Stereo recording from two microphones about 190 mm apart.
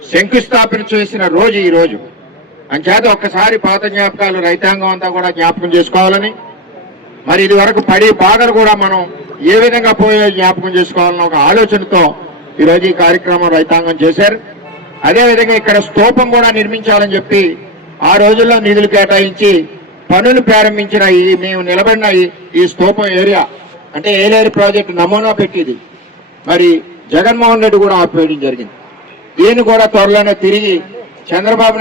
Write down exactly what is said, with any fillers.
శంకుస్థాపన చేసిన రోజు ఈ రోజు. అంచేత ఒక్కసారి పాత జ్ఞాపకాలు రైతాంగం అంతా కూడా జ్ఞాపకం చేసుకోవాలని, మరి ఇది వరకు పడి బాధలు కూడా మనం ఏ విధంగా పోయే జ్ఞాపకం చేసుకోవాలన్న ఒక ఆలోచనతో ఈరోజు ఈ కార్యక్రమం రైతాంగం చేశారు. అదేవిధంగా ఇక్కడ స్తూపం కూడా నిర్మించాలని చెప్పి ఆ రోజుల్లో నిధులు కేటాయించి పనులు ప్రారంభించిన ఈ మేము నిలబడిన ఈ స్తూపం ఏరియా అంటే ఏలేరు ప్రాజెక్టు నమూనా పెట్టింది మరి జగన్మోహన్ రెడ్డి కూడా ఆపేయడం జరిగింది. దీన్ని కూడా త్వరలోనే తిరిగి చంద్రబాబు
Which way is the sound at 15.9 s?
45° right (ahead or behind).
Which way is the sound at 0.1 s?
45° right (ahead or behind).